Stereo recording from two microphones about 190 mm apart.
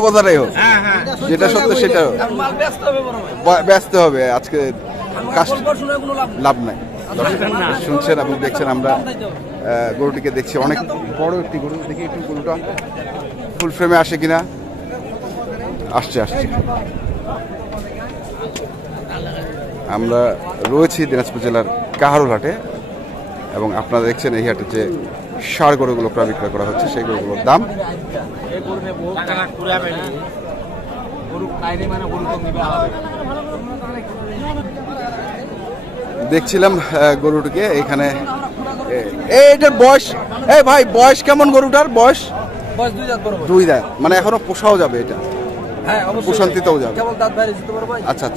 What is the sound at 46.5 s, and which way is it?
Speech, centre (ahead or behind).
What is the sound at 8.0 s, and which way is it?
Speech, centre (ahead or behind).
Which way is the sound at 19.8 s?
5° right (ahead or behind).